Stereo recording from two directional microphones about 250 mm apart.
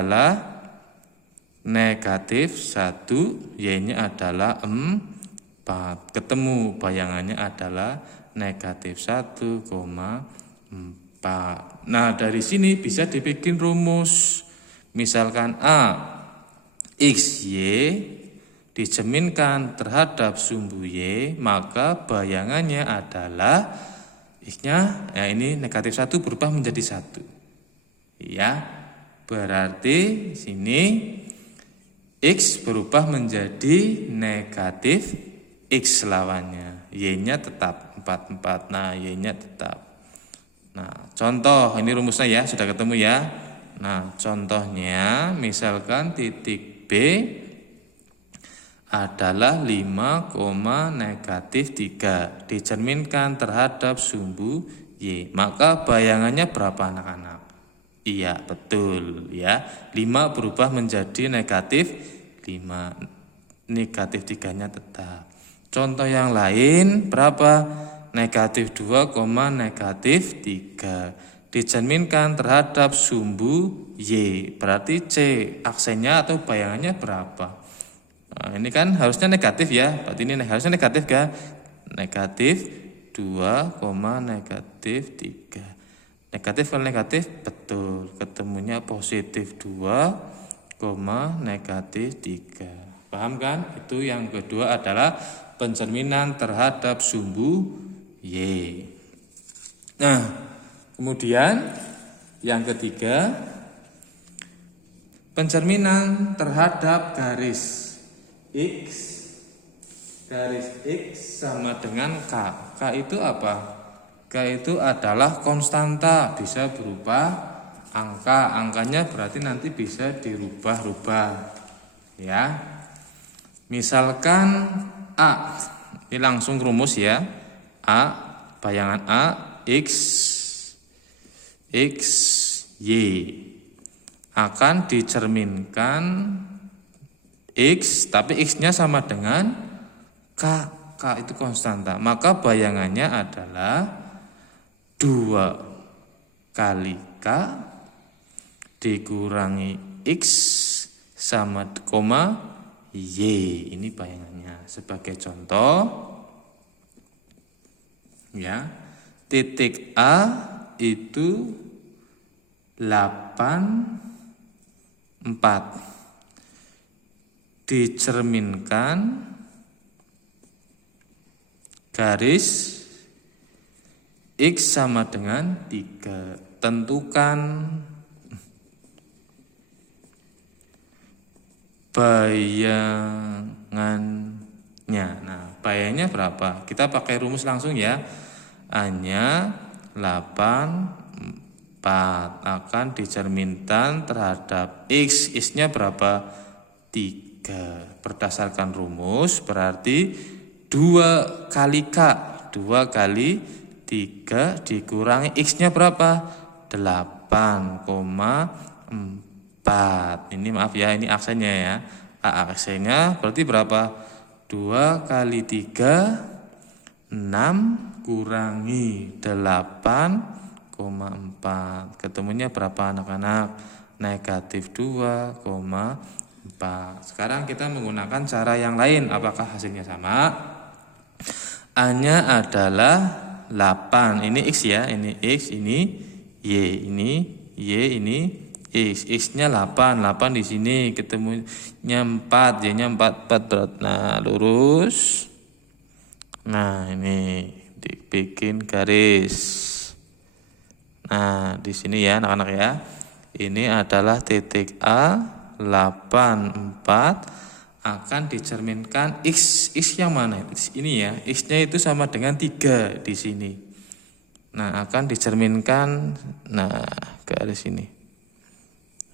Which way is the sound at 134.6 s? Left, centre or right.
Right.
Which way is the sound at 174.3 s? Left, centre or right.
Right.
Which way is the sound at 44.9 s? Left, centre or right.
Right.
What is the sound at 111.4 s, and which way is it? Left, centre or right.
Speech, right.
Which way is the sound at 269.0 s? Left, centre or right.
Right.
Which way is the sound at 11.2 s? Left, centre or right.
Right.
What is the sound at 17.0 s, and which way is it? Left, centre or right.
Speech, right.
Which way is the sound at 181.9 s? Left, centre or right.
Right.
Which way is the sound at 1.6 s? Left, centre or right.
Right.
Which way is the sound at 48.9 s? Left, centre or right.
Right.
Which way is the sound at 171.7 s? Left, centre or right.
Right.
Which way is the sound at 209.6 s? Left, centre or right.
Right.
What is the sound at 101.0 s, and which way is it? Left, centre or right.
A man's voice, centre.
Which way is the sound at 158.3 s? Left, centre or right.
Right.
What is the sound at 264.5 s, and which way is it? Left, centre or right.
A man's voice, right.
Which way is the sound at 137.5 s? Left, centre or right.
Right.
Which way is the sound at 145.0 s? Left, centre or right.
Right.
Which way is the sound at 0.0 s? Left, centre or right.
Right.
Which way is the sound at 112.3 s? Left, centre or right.
Right.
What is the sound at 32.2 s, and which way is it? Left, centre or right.
A man's voice, right.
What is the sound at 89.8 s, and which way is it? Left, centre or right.
Speech, right.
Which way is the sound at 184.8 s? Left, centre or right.
Right.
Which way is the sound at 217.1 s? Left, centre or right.
Right.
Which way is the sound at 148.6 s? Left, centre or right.
Right.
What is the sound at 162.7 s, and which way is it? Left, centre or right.
Speech, right.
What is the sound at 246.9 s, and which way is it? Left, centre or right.
A man's voice, right.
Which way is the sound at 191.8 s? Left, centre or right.
Right.